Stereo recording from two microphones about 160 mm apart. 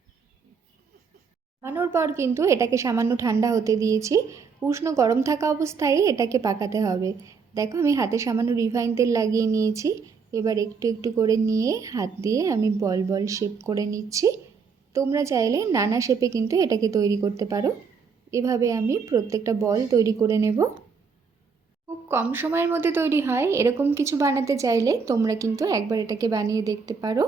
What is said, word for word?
নামানোর পর কিন্তু এটাকে সামান্য ঠান্ডা হতে দিয়েছি। উষ্ণ গরম থাকা অবস্থায় এটাকে পাকাতে হবে। দেখো আমি হাতে সামান্য রিফাইন তেল লাগিয়ে নিয়েছি। এবার একটু একটু করে নিয়ে হাত দিয়ে আমি বল বল শেপ করে নিচ্ছি। তোমরা চাইলে নানা শেপে কিন্তু এটাকে তৈরি করতে পারো। এভাবে আমি প্রত্যেকটা বল তৈরি করে নেব। খুব কম সময়ের মধ্যে তৈরি হয় এরকম কিছু বানাতে চাইলে তোমরা কিন্তু একবার এটাকে বানিয়ে দেখতে পারো।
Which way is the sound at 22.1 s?
15° right (ahead or behind).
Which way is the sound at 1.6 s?
15° right (ahead or behind).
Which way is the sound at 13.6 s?
20° right (ahead or behind).